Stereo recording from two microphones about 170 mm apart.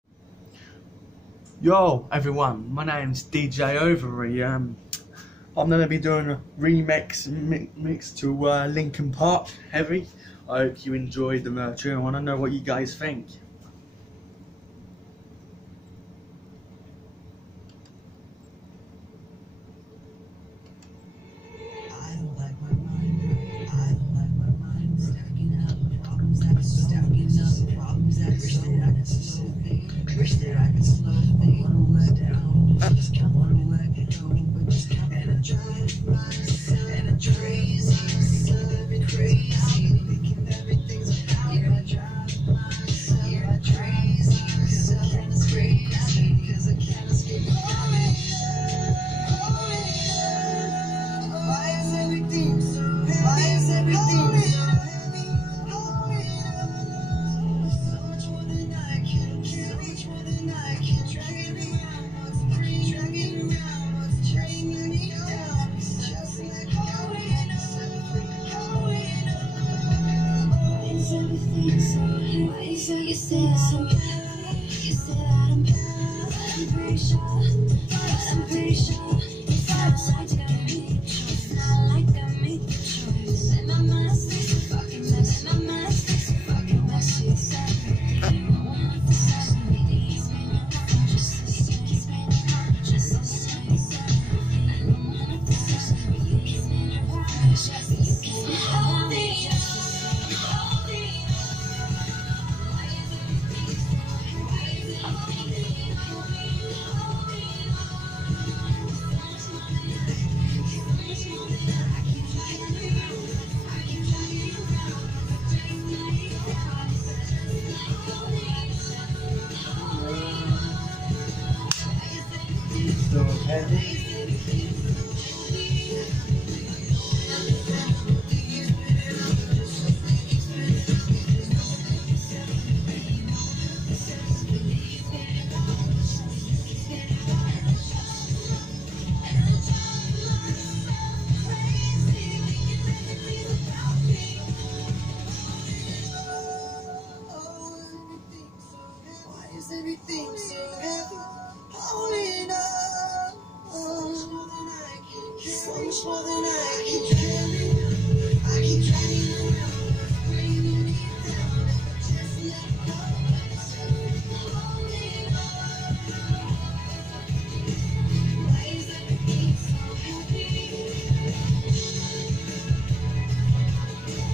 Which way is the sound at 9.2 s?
Centre (ahead or behind).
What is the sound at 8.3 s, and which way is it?
Speech, 15° left (ahead or behind).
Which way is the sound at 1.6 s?
5° right (ahead or behind).